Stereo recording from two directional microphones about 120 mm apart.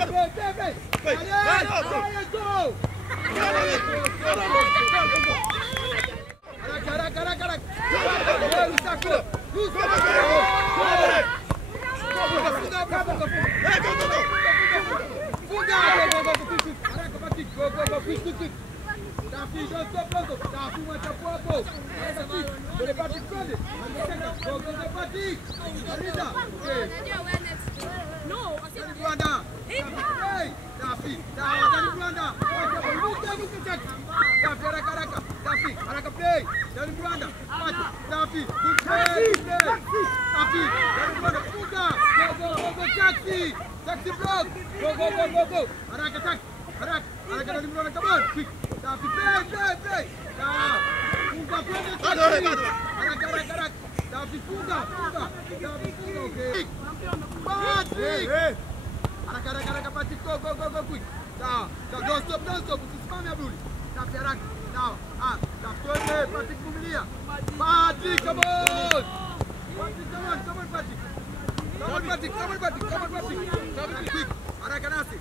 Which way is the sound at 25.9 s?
15° right (ahead or behind).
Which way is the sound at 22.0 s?
15° right (ahead or behind).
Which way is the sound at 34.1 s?
10° right (ahead or behind).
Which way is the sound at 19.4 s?
Centre (ahead or behind).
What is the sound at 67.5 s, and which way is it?
Speech, 5° left (ahead or behind).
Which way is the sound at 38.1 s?
Centre (ahead or behind).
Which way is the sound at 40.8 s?
10° right (ahead or behind).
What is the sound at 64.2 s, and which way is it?
Speech, centre (ahead or behind).